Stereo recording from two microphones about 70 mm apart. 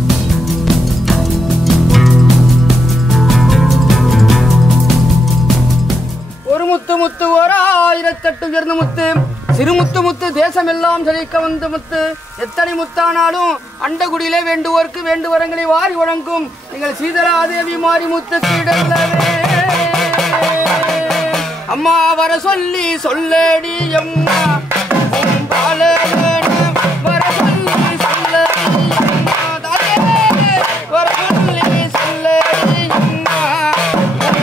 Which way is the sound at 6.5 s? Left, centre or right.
Left.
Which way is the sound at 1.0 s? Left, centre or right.
Centre.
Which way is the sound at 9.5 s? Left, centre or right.
Centre.